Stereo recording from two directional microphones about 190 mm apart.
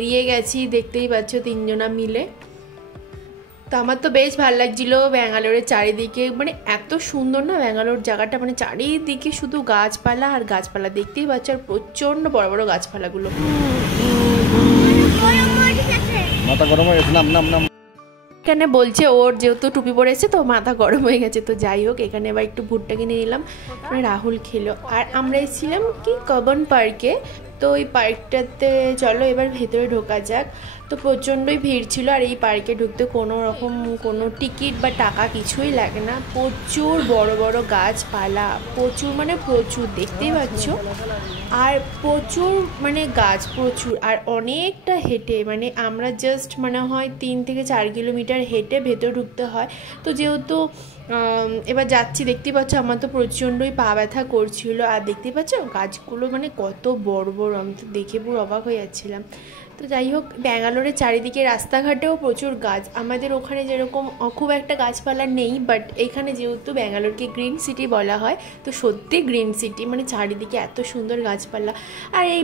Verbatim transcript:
বেরিয়ে গেছি, দেখতেই পাচ্ছ তিনজনা মিলে। তো আমার তো বেশ ভালো লাগছিল ব্যাঙ্গালোরের চারিদিকে, মানে এত সুন্দর না ব্যাঙ্গালোর জায়গাটা, মানে চারিদিকে শুধু গাছপালা আর গাছপালা, দেখতেই পাচ্ছ, আর প্রচন্ড বড় বড় গাছপালাগুলো। এখানে বলছে ওর যেহেতু টুপি পরে এসেছে তো মাথা গরম হয়ে গেছে। তো যাই হোক, এখানে এবার একটু ভুট্টা কিনে নিলাম, রাহুল খেলো। আর আমরা এসেছিলাম কি কবন পার্কে, তো ওই পার্কটাতে চলো এবার ভেতরে ঢোকা যাক। তো প্রচণ্ডই ভিড় ছিল, আর এই পার্কে ঢুকতে কোনো রকম কোনো টিকিট বা টাকা কিছুই লাগে না। প্রচুর বড় বড় গাছপালা, প্রচুর মানে প্রচুর, দেখতেই পাচ্ছ, আর প্রচুর মানে গাছ প্রচুর, আর অনেকটা হেঁটে, মানে আমরা জাস্ট মানে হয় তিন থেকে চার কিলোমিটার হেঁটে ভেতরে ঢুকতে হয়। তো যেহেতু এবার যাচ্ছি, দেখতেই পাচ্ছ আমার তো প্রচণ্ডই পা ব্যথা করছিল। আর দেখতে পাচ্ছ গাছগুলো মানে কত বড় বড়, আমি তো দেখে পুরো অবাক হয়ে যাচ্ছিলাম। তো যাই হোক, ব্যাঙ্গালোরের চারিদিকে রাস্তাঘাটেও প্রচুর গাছ, আমাদের ওখানে যেরকম খুব একটা গাছপালা নেই, বাট এখানে যেহেতু ব্যাঙ্গালোরকে গ্রিন সিটি বলা হয়, তো সত্যি গ্রিন সিটি, মানে চারিদিকে এত সুন্দর গাছপালা। আর এই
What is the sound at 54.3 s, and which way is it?
A woman's voice, 45° right (ahead or behind).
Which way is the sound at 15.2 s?
35° right (ahead or behind).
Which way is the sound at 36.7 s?
40° right (ahead or behind).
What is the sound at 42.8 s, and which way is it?
A woman's voice, 45° right (ahead or behind).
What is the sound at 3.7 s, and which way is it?
A woman's voice, 45° right (ahead or behind).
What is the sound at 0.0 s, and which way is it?
A woman's voice, 45° right (ahead or behind).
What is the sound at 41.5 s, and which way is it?
A woman's voice, 45° right (ahead or behind).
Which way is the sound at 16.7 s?
55° left (ahead or behind).